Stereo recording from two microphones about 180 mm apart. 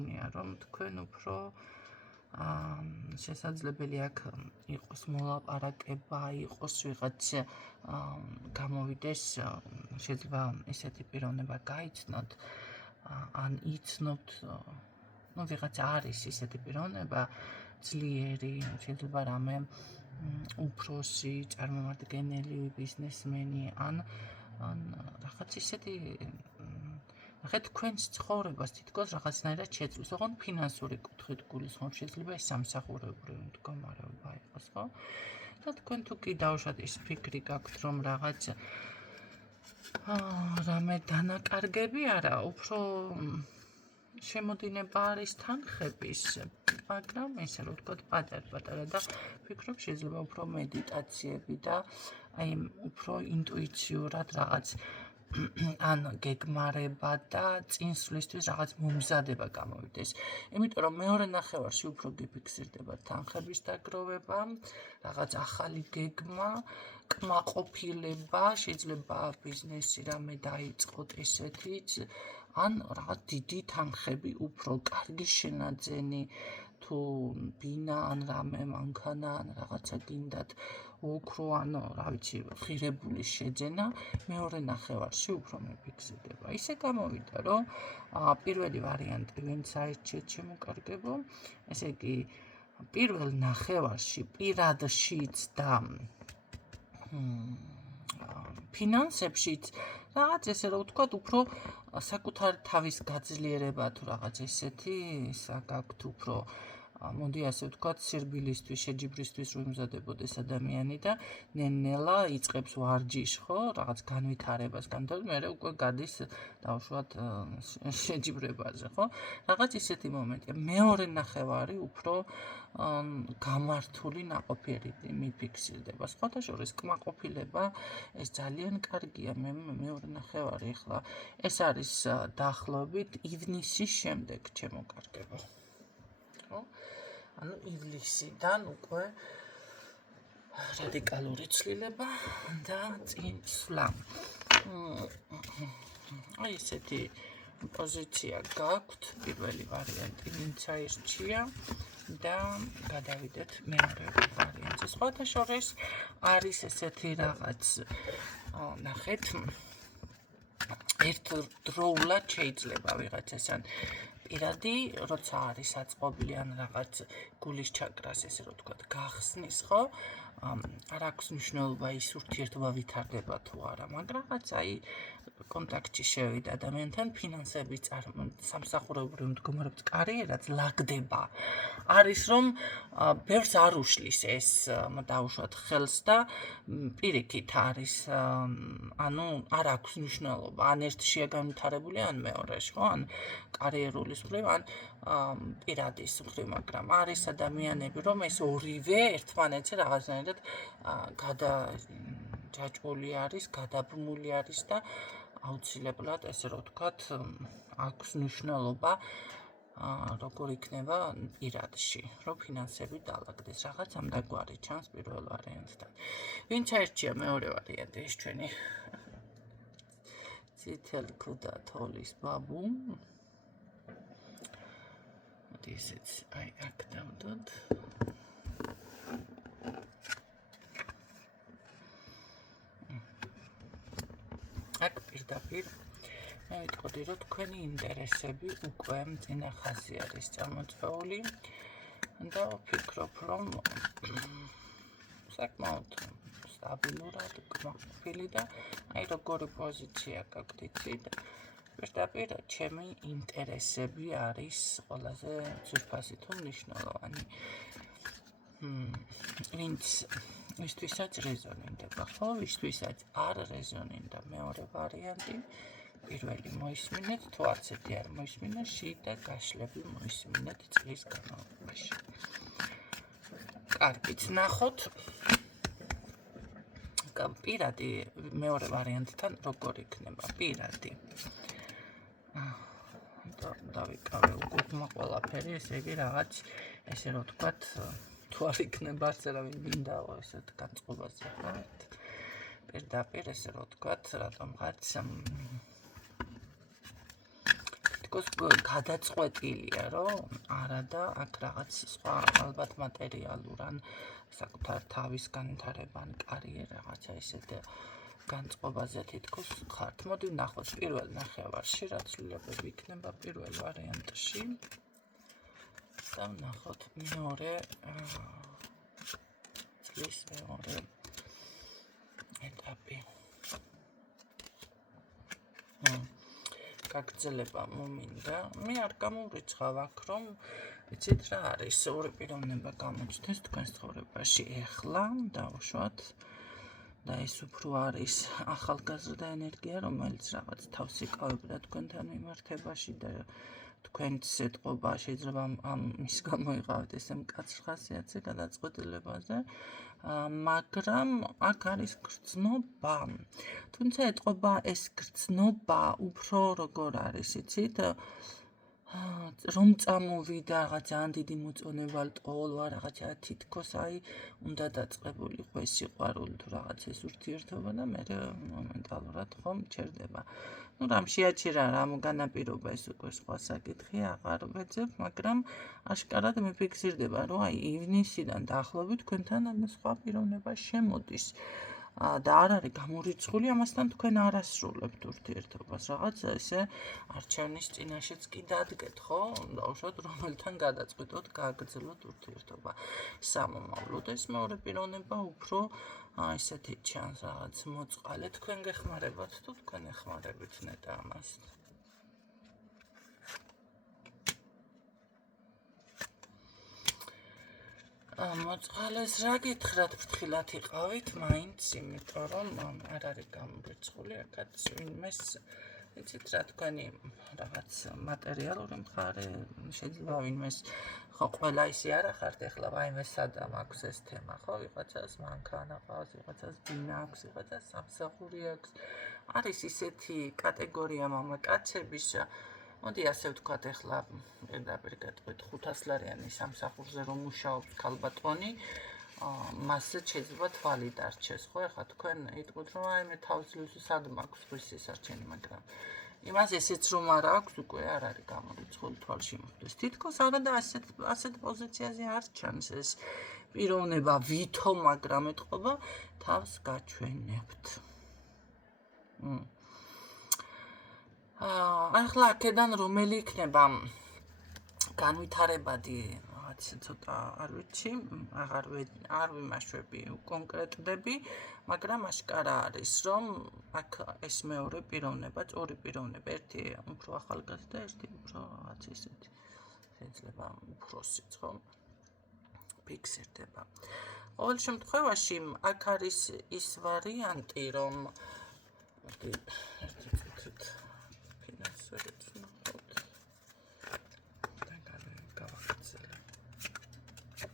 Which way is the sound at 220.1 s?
25° right (ahead or behind).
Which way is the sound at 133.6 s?
60° right (ahead or behind).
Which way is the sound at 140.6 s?
30° right (ahead or behind).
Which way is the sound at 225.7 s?
30° right (ahead or behind).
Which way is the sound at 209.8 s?
30° right (ahead or behind).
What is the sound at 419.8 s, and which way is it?
Speech, 25° right (ahead or behind).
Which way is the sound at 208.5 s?
25° right (ahead or behind).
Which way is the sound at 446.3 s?
30° right (ahead or behind).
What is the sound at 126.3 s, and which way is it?
Speech, 60° right (ahead or behind).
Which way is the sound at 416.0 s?
30° right (ahead or behind).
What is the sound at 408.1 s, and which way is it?
Speech, 25° right (ahead or behind).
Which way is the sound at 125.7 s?
25° right (ahead or behind).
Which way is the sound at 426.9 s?
25° right (ahead or behind).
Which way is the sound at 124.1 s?
60° right (ahead or behind).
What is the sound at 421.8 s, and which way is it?
Speech, 25° right (ahead or behind).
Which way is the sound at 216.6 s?
30° right (ahead or behind).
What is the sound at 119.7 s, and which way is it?
Speech, 60° right (ahead or behind).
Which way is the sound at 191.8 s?
30° right (ahead or behind).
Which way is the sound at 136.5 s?
25° right (ahead or behind).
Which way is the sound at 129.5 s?
20° right (ahead or behind).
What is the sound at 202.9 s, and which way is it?
Speech, 30° right (ahead or behind).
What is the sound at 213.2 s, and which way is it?
Speech, 25° right (ahead or behind).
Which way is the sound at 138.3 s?
25° right (ahead or behind).